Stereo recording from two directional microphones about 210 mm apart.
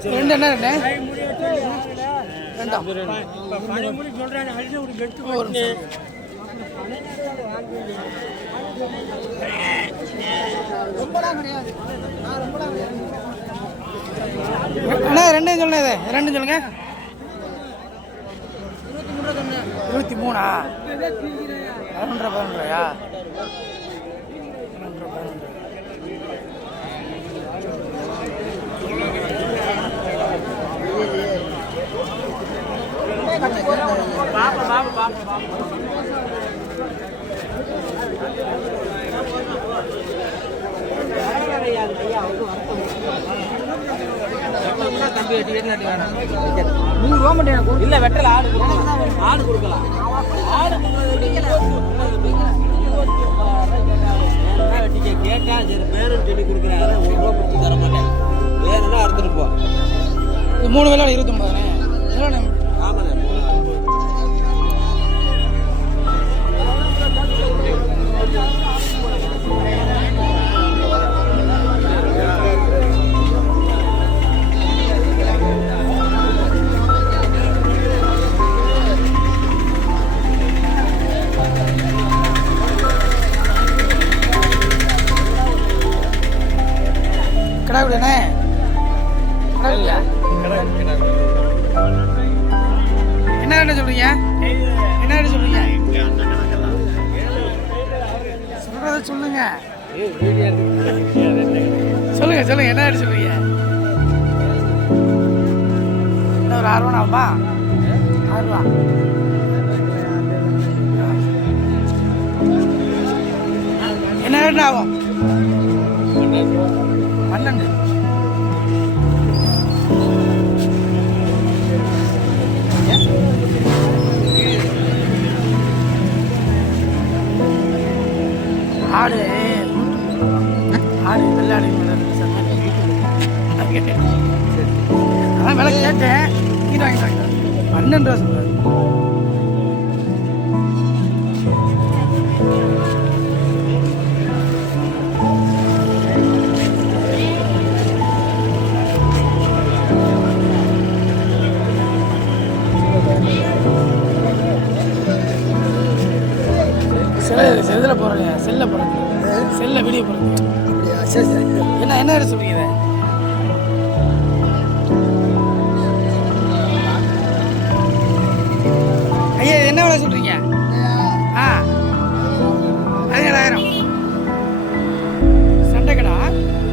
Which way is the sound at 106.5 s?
5° left (ahead or behind).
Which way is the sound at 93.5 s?
Centre (ahead or behind).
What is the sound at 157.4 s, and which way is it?
Music, 30° right (ahead or behind).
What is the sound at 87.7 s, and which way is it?
Music, 15° right (ahead or behind).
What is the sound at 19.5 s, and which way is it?
Chatter, 10° right (ahead or behind).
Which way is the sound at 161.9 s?
20° right (ahead or behind).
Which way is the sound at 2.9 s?
30° left (ahead or behind).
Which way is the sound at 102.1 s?
10° right (ahead or behind).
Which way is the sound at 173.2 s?
15° right (ahead or behind).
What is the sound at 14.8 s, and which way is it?
Speech, 15° right (ahead or behind).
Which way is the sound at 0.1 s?
25° right (ahead or behind).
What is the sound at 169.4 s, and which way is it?
Music, 20° right (ahead or behind).